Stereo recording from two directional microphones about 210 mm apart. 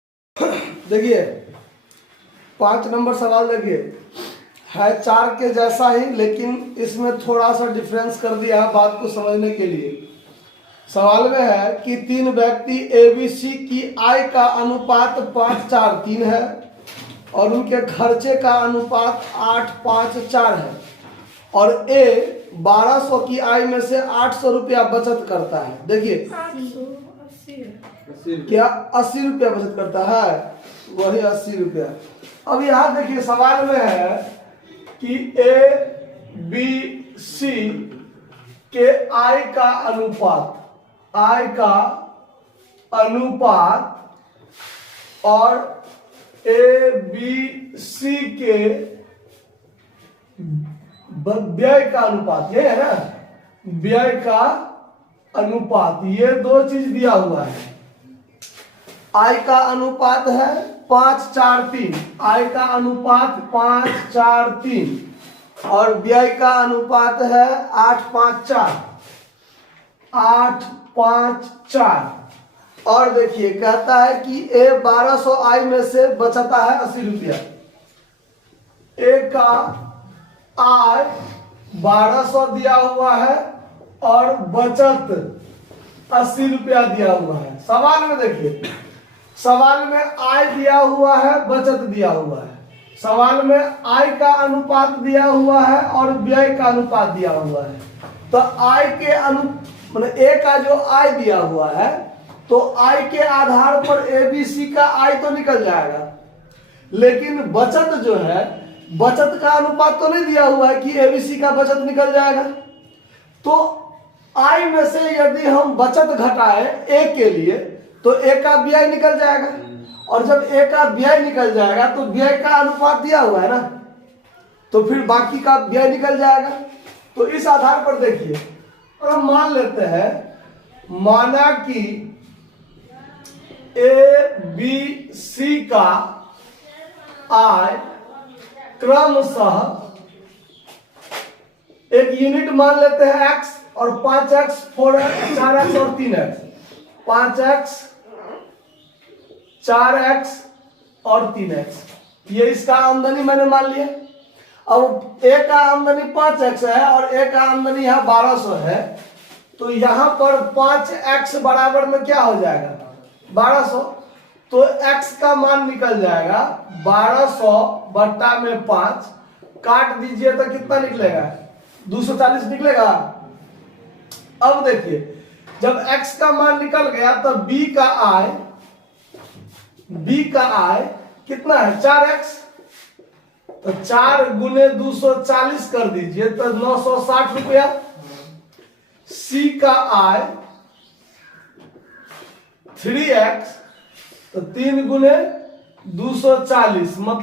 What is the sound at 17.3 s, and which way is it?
A man's voice, 25° left (ahead or behind).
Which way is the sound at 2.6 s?
25° left (ahead or behind).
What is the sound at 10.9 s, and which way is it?
A man's voice, 25° left (ahead or behind).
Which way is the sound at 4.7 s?
20° left (ahead or behind).